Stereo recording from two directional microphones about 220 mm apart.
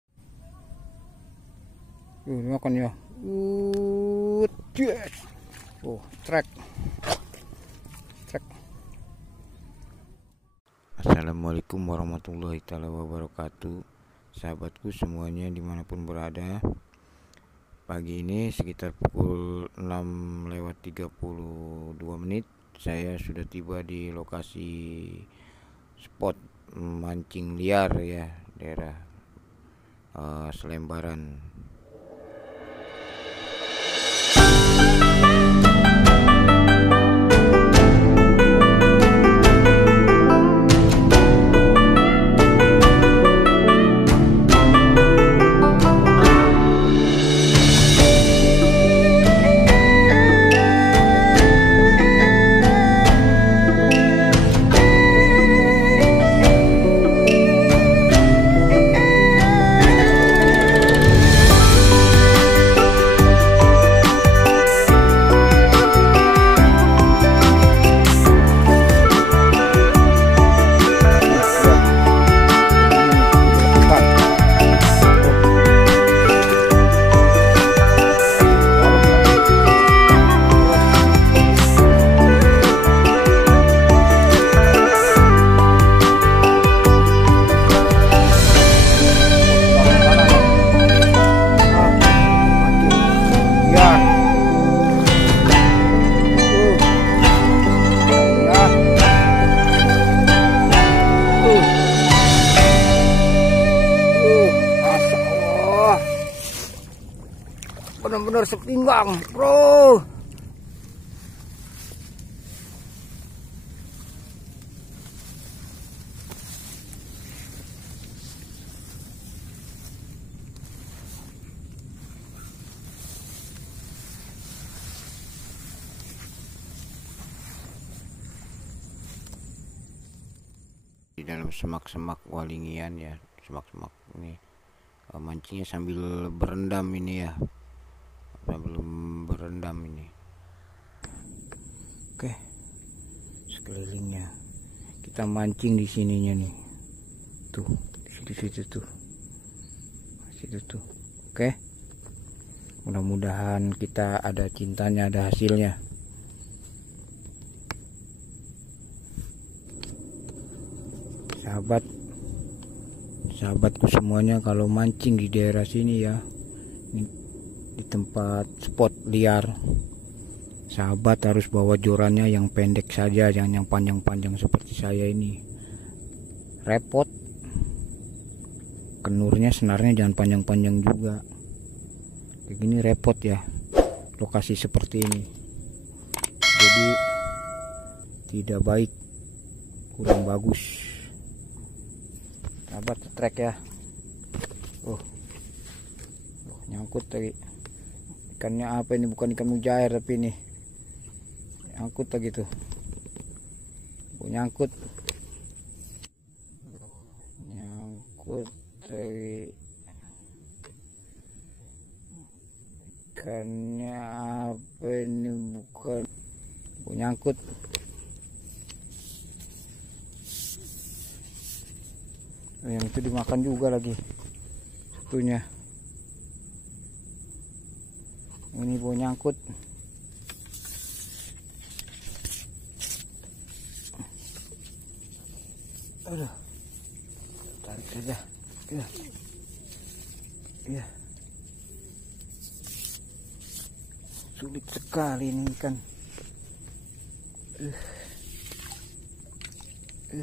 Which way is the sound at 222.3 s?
Centre (ahead or behind).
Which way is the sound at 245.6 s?
15° right (ahead or behind).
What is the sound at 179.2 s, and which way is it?
Speech, 30° right (ahead or behind).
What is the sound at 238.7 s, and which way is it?
Speech, 15° left (ahead or behind).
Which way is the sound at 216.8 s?
5° left (ahead or behind).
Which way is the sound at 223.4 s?
10° right (ahead or behind).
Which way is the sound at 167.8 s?
15° left (ahead or behind).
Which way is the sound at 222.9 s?
Centre (ahead or behind).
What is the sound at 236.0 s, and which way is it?
Speech, 20° left (ahead or behind).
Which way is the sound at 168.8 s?
30° left (ahead or behind).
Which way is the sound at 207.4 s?
Centre (ahead or behind).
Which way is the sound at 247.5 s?
Centre (ahead or behind).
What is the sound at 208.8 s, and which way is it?
Music, 5° right (ahead or behind).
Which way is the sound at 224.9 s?
Centre (ahead or behind).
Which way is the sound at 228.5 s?
10° right (ahead or behind).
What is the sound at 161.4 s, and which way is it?
Speech, 10° right (ahead or behind).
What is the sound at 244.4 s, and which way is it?
Snake, 10° left (ahead or behind).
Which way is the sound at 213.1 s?
10° right (ahead or behind).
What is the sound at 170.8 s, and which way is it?
Speech, 40° right (ahead or behind).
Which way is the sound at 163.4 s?
30° left (ahead or behind).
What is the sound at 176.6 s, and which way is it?
Speech, 5° left (ahead or behind).